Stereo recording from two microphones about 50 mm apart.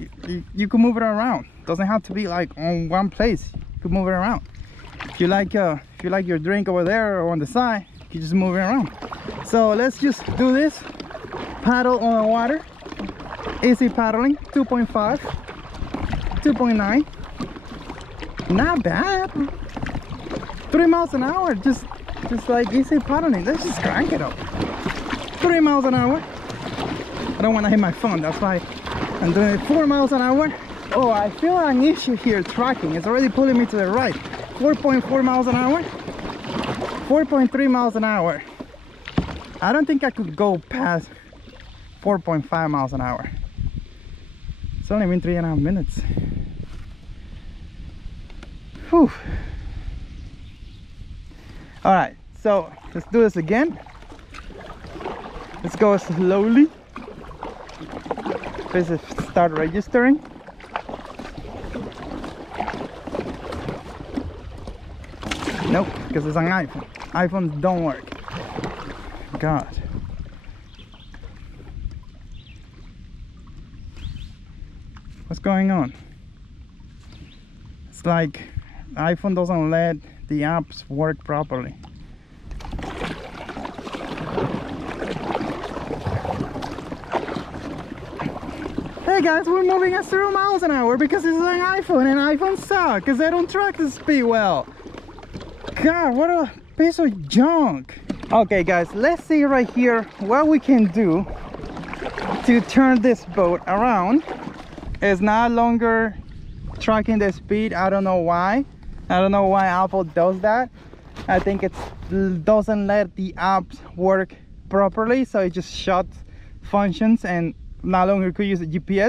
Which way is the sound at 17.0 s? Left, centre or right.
Right.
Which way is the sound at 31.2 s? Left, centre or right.
Centre.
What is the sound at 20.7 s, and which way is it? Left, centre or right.
Speech, left.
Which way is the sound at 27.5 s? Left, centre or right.
Right.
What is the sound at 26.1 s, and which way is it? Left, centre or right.
Boat, right.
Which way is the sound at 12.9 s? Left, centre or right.
Right.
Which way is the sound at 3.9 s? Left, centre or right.
Left.